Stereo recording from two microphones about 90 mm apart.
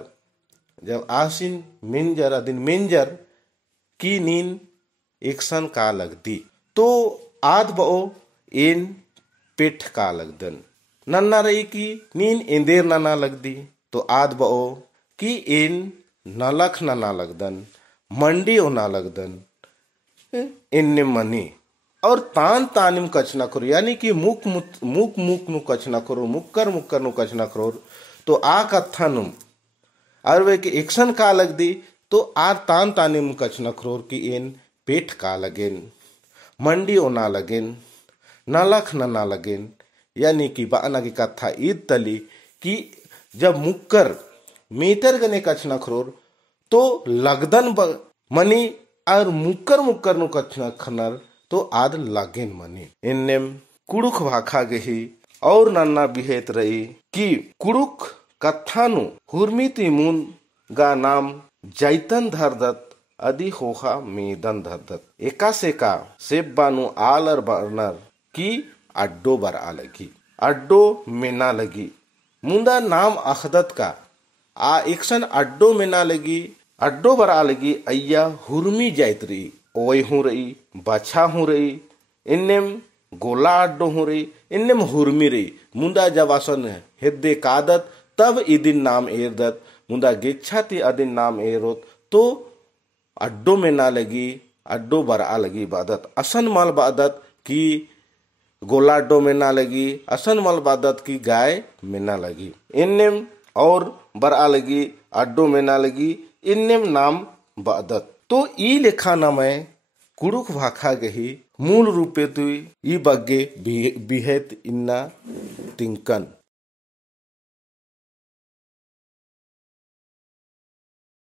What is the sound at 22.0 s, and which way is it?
Speech, 10° left (ahead or behind).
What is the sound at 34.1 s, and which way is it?
Speech, 55° left (ahead or behind).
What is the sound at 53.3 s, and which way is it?
A man's voice, 20° left (ahead or behind).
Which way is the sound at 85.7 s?
60° left (ahead or behind).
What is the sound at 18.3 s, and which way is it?
A man's voice, 50° left (ahead or behind).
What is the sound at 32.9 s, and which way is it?
Speech, 60° left (ahead or behind).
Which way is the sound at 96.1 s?
35° left (ahead or behind).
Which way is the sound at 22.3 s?
20° left (ahead or behind).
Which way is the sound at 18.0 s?
40° left (ahead or behind).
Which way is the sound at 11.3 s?
40° left (ahead or behind).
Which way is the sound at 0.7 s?
40° left (ahead or behind).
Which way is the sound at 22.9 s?
50° left (ahead or behind).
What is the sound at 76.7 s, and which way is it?
Speech, 10° left (ahead or behind).